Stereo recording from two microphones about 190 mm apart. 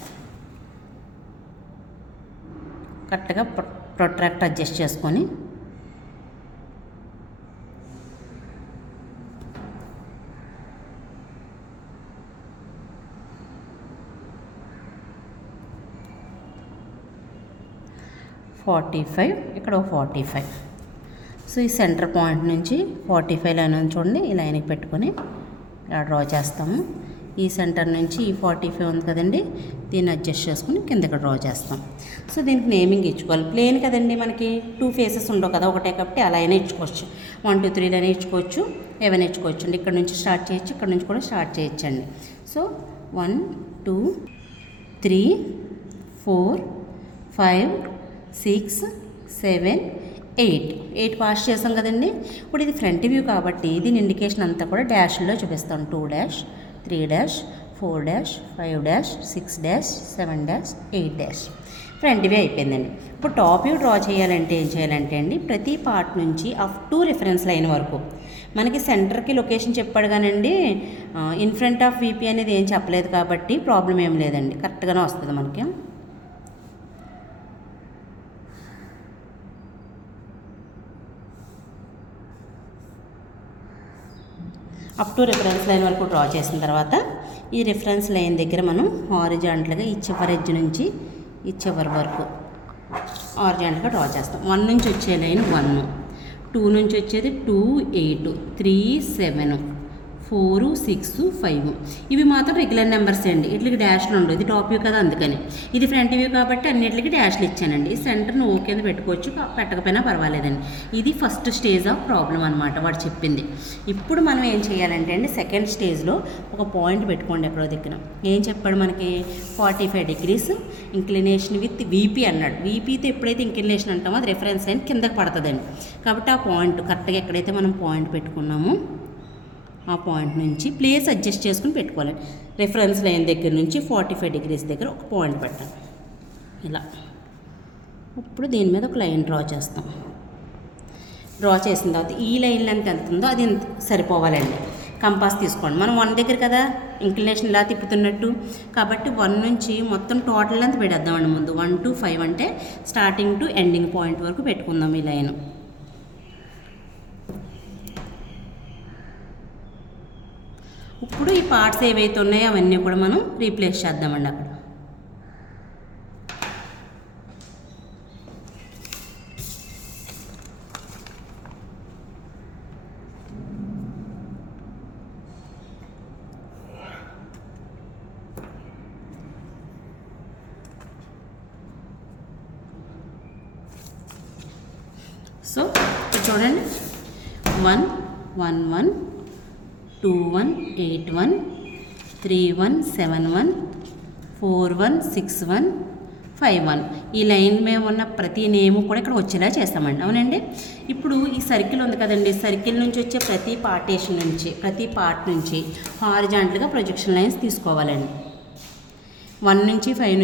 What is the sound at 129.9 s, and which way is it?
A woman's voice, 40° left (ahead or behind).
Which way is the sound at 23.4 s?
50° left (ahead or behind).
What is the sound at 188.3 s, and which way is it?
A woman's voice, 75° left (ahead or behind).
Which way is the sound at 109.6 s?
85° left.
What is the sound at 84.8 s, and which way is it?
A woman's voice, 40° left (ahead or behind).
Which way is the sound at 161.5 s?
55° left (ahead or behind).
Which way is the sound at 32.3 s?
40° left (ahead or behind).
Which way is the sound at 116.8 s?
40° left (ahead or behind).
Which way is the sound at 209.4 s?
50° left (ahead or behind).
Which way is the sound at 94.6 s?
60° left (ahead or behind).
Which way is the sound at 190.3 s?
75° left (ahead or behind).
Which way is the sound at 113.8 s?
55° left (ahead or behind).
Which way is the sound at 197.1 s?
65° left (ahead or behind).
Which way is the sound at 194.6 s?
80° left.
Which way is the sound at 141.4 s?
20° left (ahead or behind).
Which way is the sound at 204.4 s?
50° left (ahead or behind).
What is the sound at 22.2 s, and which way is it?
A woman's voice, 50° left (ahead or behind).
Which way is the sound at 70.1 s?
40° left (ahead or behind).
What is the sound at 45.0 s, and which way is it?
A woman's voice, 45° left (ahead or behind).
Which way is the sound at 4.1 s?
45° left (ahead or behind).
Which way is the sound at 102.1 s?
65° left (ahead or behind).